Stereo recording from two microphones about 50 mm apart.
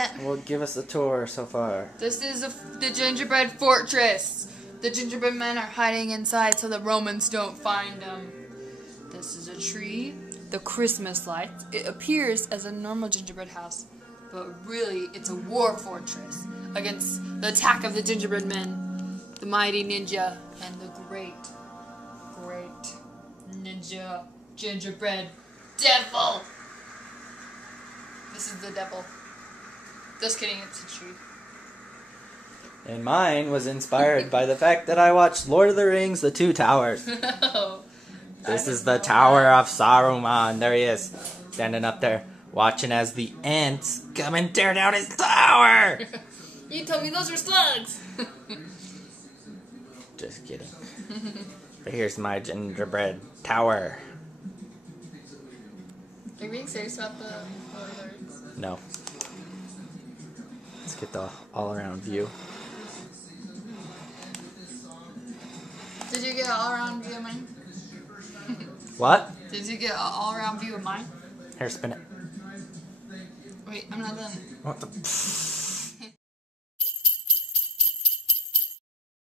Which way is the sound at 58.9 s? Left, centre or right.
Centre.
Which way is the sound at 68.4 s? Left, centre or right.
Centre.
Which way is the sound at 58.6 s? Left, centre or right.
Left.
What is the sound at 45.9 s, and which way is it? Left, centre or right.
A woman's voice, centre.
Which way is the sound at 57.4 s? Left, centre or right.
Centre.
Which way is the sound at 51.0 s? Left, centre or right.
Centre.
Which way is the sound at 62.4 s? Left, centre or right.
Centre.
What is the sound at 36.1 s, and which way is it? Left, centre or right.
Speech, centre.